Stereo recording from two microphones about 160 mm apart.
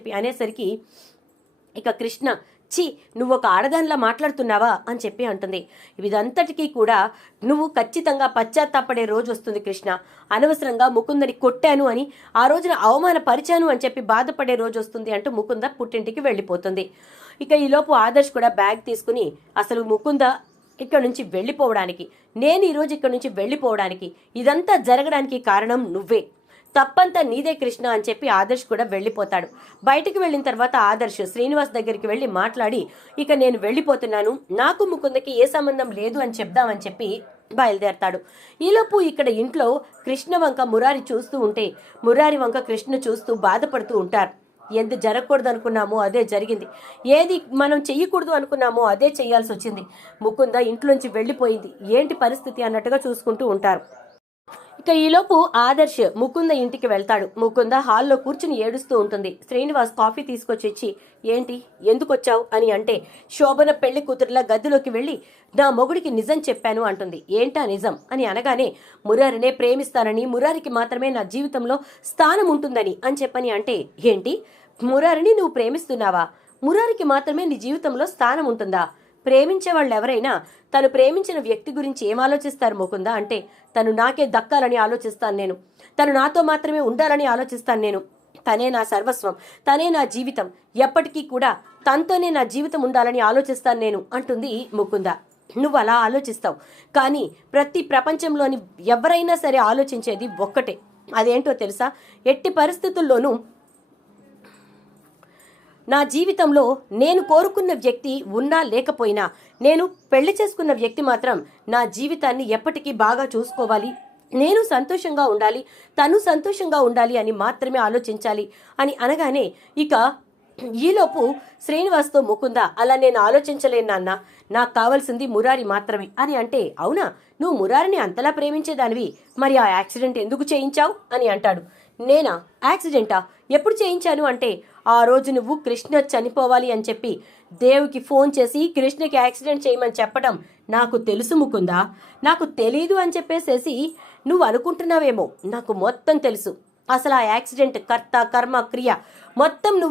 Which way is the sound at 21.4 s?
5° left (ahead or behind).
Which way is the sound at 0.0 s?
Centre (ahead or behind).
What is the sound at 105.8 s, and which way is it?
A woman's voice, centre (ahead or behind).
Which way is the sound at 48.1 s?
10° left (ahead or behind).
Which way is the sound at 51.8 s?
15° left (ahead or behind).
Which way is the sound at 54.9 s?
Centre (ahead or behind).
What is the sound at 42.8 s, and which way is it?
A woman's voice, 5° right (ahead or behind).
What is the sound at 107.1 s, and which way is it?
Speech, centre (ahead or behind).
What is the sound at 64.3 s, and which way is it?
A woman's voice, centre (ahead or behind).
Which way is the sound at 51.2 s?
25° left (ahead or behind).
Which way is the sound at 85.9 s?
Centre (ahead or behind).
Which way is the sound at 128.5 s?
Centre (ahead or behind).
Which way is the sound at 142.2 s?
5° right (ahead or behind).